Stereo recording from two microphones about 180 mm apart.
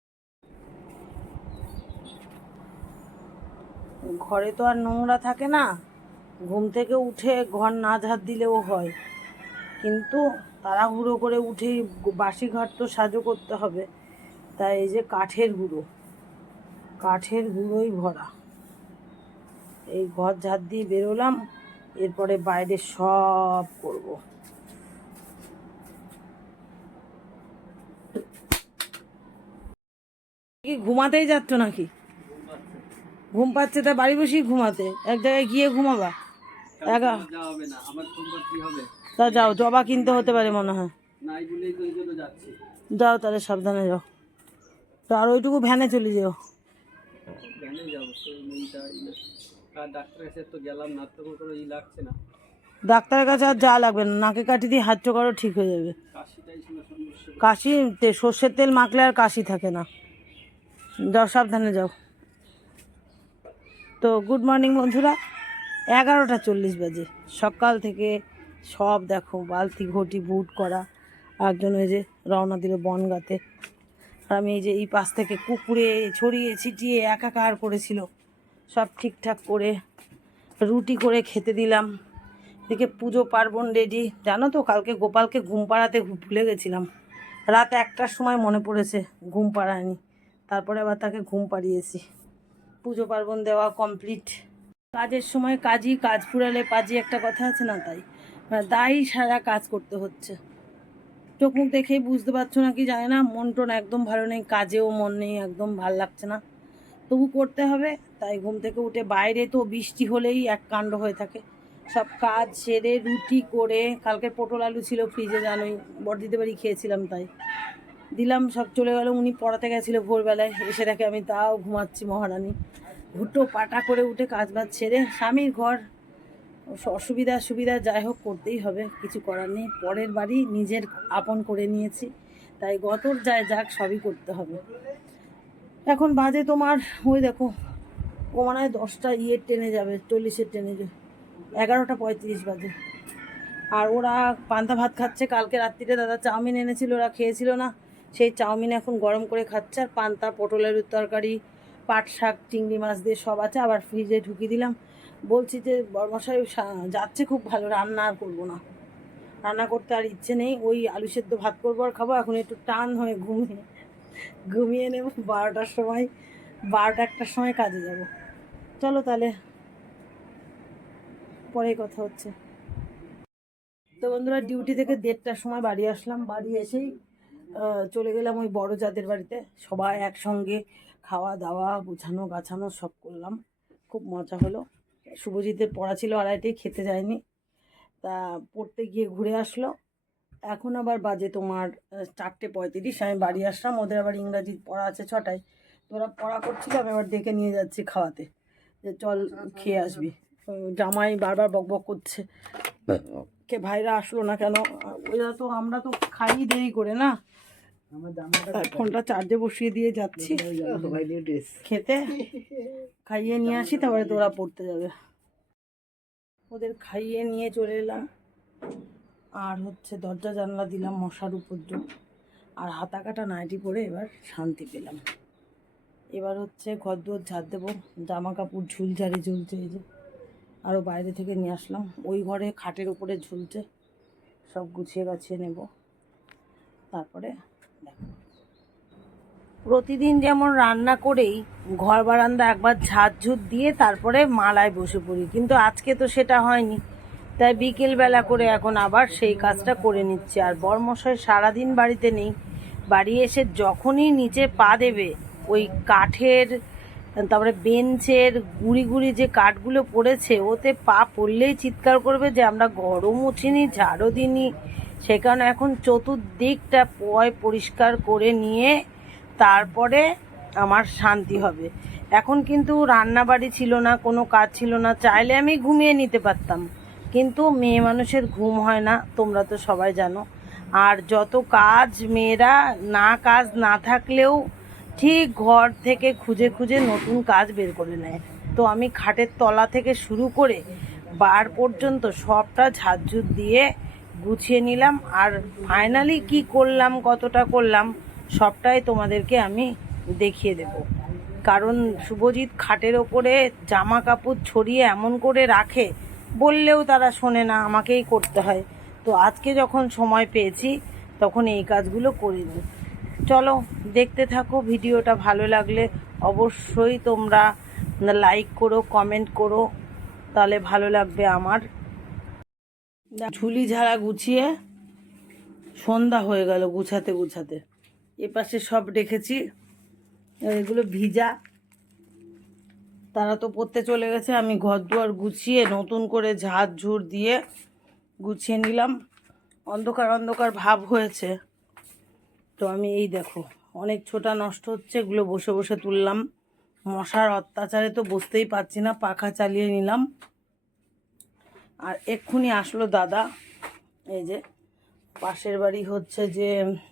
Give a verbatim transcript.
ঘরে তো আর নোংরা থাকে না, ঘুম থেকে উঠে ঘর না ঝাড় দিলেও হয়, কিন্তু তাড়াহুড়ো করে উঠেই বাসি ঘর তো সাজো করতে হবে, তাই এই যে কাঠের গুঁড়ো, কাঠের গুঁড়োই ভরা। এই ঘর ঝাড় দিয়ে বেরোলাম, এরপরে বাইরে সব করব। কি ঘুমাতেই যাচ্ছ নাকি? ঘুম পাচ্ছে তা বাড়ি বসেই ঘুমাতে, এক জায়গায় গিয়ে ঘুমাবা। একা তা যাও, জবা কিনতে হতে পারে মনে হয়। যাও তাহলে, সাবধানে যাও। তো আর ওইটুকু ভ্যানে চলে যাও। ডাক্তারের কাছে আর যা লাগবে না, নাকে কাঠি দিয়ে হাত করো, ঠিক হয়ে যাবে। কাশি সর্ষের তেল মাখলে আর কাশি থাকে না। যাও, সাবধানে যাও। তো গুড মর্নিং বন্ধুরা, এগারোটা চল্লিশ বাজে। সকাল থেকে সব দেখো বালতি ঘটি বুট করা, একজন ওই যে রওনা দিল বনগাতে, আর আমি এই যে এই পাশ থেকে কুকুরে ছড়িয়ে ছিটিয়ে একাকার করেছিল, সব ঠিকঠাক করে রুটি করে খেতে দিলাম। এদিকে পুজো পার্বণ রেডি। জানো তো কালকে গোপালকে ঘুম পাড়াতে ভুলে গেছিলাম, রাত একটার সময় মনে পড়েছে, ঘুম পাড়ায়নি, তারপরে আবার তাকে ঘুম পাড়িয়েছি। পুজো পার্বণ দেওয়া কমপ্লিট। কাজের সময় কাজই, কাজ ফুরালে পাজি একটা কথা আছে না, তাই মানে দায়ী সারা কাজ করতে হচ্ছে। চোখ মুখ দেখেই বুঝতে পারছো না কি জানি না, মন টন একদম ভালো নেই, কাজেও মন নেই, একদম ভাল লাগছে না, তবু করতে হবে। তাই ঘুম থেকে উঠে, বাইরে তো বৃষ্টি হলেই এক কাণ্ড হয়ে থাকে, সব কাজ সেরে রুটি করে, কালকে পটল আলু ছিল ফ্রিজে, জানোই বড়দিতে বাড়ি খেয়েছিলাম, তাই দিলাম, সব চলে গেল। উনি পড়াতে গেছিলো ভোরবেলায়, এসে দেখে আমি তাও ঘুমাচ্ছি মহারানী। হুটো পাটা করে উঠে কাজ বাজ ছেড়ে, স্বামীর ঘর অসুবিধা সুবিধা যাই হোক করতেই হবে, কিছু করার নেই। পরের বাড়ি নিজের আপন করে নিয়েছি, তাই গতর যায় যাক সবই করতে হবে। এখন বাজে তোমার ওই দেখো, ও মনে হয় দশটা ইয়ের ট্রেনে যাবে, চল্লিশের ট্রেনে যাবে, এগারোটা পঁয়ত্রিশ বাজে। আর ওরা পান্তা ভাত খাচ্ছে, কালকে রাত্রিতে দাদা চাউমিন এনেছিল, ওরা খেয়েছিল না, সেই চাউমিন এখন গরম করে খাচ্ছে। আর পান্তা, পটলের তরকারি, পাট শাক, চিংড়ি মাছ দিয়ে সব আছে, আবার ফ্রিজে ঢুকিয়ে দিলাম। বলছি যে বড়মশাই যাচ্ছে খুব ভালো, রান্না আর করবো না, রান্না করতে আর ইচ্ছে নেই, ওই আলু সেদ্ধ ভাত করবো আর খাবো। এখন একটু টান হয়ে ঘুমিয়ে ঘুমিয়ে নেব, বারোটার সময় বারোটা একটার সময় কাজে যাব। চলো তাহলে পরে কথা হচ্ছে। তো বন্ধুরা, ডিউটি থেকে দেড়টার সময় বাড়ি আসলাম, বাড়ি এসেই চলে গেলাম ওই বড় জাতের বাড়িতে, সবাই একসঙ্গে খাওয়া দাওয়া গুছানো গাছানো সব করলাম, খুব মজা হলো। শুভজিতের পড়া ছিল আড়াইটায়, খেতে যায়নি, তা পড়তে গিয়ে ঘুরে আসলো। এখন আবার বাজে তোমার চারটে পঁয়ত্রিশ, আমি বাড়ি আসলাম। ওদের আবার ইংরাজি পড়া আছে ছটায়, তোরা পড়া করছিল, আমি আবার ডেকে নিয়ে যাচ্ছি খাওয়াতে, যে চল খেয়ে আসবি। জামাই বারবার বক বক করছে কে ভাইরা আসলো না কেন, ওরা তো আমরা তো খাই দেরি করে না। ফোনটা চার্জে বসিয়ে দিয়ে যাচ্ছি খেতে, খাইয়ে নিয়ে আসি, তারপরে তোরা পড়তে যাবে। ওদের খাইয়ে নিয়ে চলে এলাম, আর হচ্ছে দরজা জানলা দিলাম মশার উপদ্রব, আর হাতা কাটা নাইটি পরে এবার শান্তি পেলাম। এবার হচ্ছে ঘর দুয়ার ঝাড় দেবো, জামা কাপড় ঝুল ঝাড়ি ঝুলছে, এই যে আরও বাইরে থেকে নিয়ে আসলাম, ওই ঘরে খাটের উপরে ঝুলছে, সব গুছিয়ে গাছিয়ে নেব। তারপরে দেখো প্রতিদিন যেমন রান্না করেই ঘর বারান্দা একবার ঝাড় ঝুট দিয়ে তারপরে মালায় বসে পড়ি, কিন্তু আজকে তো সেটা হয়নি, তাই বিকেলবেলা করে এখন আবার সেই কাজটা করে নিচ্ছি। আর বরমশাই সারাদিন বাড়িতে নেই, বাড়ি এসে যখনই নিচে পা দেবে ওই কাঠের তারপরে বেঞ্চের গুড়ি গুড়ি যে কাঠগুলো পড়েছে ওতে পা পড়লেই চিৎকার করবে যে আমরা ঘরও মুছিনি, ঝাড়ও দিইনি। সে কারণে এখন চতুর্দিকটা পয় পরিষ্কার করে নিয়ে তারপরে আমার শান্তি হবে। এখন কিন্তু রান্না বাড়ি ছিল না, কোনো কাজ ছিল না, চাইলে আমি ঘুমিয়ে নিতে পারতাম, কিন্তু মেয়ে মানুষের ঘুম হয় না, তোমরা তো সবাই জানো। আর যত কাজ মেয়েরা না কাজ না থাকলেও ঠিক ঘর থেকে খুঁজে খুঁজে নতুন কাজ বের করে নেয়। তো আমি খাটের তলা থেকে শুরু করে বার পর্যন্ত সবটা ঝাড়ঝুট দিয়ে গুছিয়ে নিলাম। আর ফাইনালি কি করলাম, কতটা করলাম, সবটাই তোমাদেরকে আমি দেখিয়ে দেব। কারণ শুভজিৎ খাটের ওপরে জামা কাপড় ছড়িয়ে এমন করে রাখে, বললেও তারা শোনে না, আমাকেই করতে হয়। তো আজকে যখন সময় পেয়েছি তখন এই কাজগুলো করে নিই। চলো দেখতে থাকো, ভিডিওটা ভালো লাগলে অবশ্যই তোমরা লাইক করো, কমেন্ট করো, তাহলে ভালো লাগবে আমার। ঝুলি ঝাড়া গুছিয়ে সন্ধ্যা হয়ে গেল গুছাতে গুছাতে। এপাশে সব রেখেছি, এগুলো ভিজা, তারা তো পড়তে চলে গেছে। আমি ঘর দুয়ার গুছিয়ে নতুন করে ঝাড় ঝুড় দিয়ে গুছিয়ে নিলাম। অন্ধকার অন্ধকার ভাব হয়েছে, তো আমি এই দেখো অনেক ছোটা নষ্ট হচ্ছে, এগুলো বসে বসে তুললাম। মশার অত্যাচারে তো বসতেই পারছি না, পাখা চালিয়ে নিলাম। আর এক্ষুনি আসলো দাদা, এই যে পাশের বাড়ি হচ্ছে যে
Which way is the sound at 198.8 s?
Centre (ahead or behind).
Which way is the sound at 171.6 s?
10° right (ahead or behind).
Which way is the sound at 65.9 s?
5° left (ahead or behind).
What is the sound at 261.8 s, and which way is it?
Speech, 5° right (ahead or behind).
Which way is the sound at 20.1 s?
20° right (ahead or behind).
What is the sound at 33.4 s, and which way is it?
Speech, 15° right (ahead or behind).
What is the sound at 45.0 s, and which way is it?
Speech, 20° left (ahead or behind).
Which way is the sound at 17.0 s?
15° right (ahead or behind).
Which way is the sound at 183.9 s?
Centre (ahead or behind).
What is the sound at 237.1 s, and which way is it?
A woman's voice, centre (ahead or behind).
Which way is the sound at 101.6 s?
5° right (ahead or behind).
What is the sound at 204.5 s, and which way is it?
Dishes, 60° right (ahead or behind).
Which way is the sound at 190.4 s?
10° right (ahead or behind).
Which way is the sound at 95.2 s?
5° right (ahead or behind).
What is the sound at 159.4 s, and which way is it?
Speech, 5° right (ahead or behind).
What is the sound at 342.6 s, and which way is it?
Speech, 10° right (ahead or behind).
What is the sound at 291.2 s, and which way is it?
Speech, 5° right (ahead or behind).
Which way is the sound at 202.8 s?
Centre (ahead or behind).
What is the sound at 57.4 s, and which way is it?
Speech, 10° left (ahead or behind).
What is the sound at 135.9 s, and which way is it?
Speech, 10° right (ahead or behind).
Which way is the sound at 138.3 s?
20° right (ahead or behind).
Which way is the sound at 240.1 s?
5° right (ahead or behind).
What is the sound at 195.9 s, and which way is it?
Speech, 10° right (ahead or behind).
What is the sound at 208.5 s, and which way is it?
Speech, 5° right (ahead or behind).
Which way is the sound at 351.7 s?
Centre (ahead or behind).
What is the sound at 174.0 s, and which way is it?
Speech, 5° right (ahead or behind).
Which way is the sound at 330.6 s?
Centre (ahead or behind).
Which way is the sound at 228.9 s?
15° left (ahead or behind).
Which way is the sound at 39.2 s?
10° left (ahead or behind).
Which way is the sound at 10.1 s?
10° right (ahead or behind).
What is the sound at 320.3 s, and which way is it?
Speech, 10° right (ahead or behind).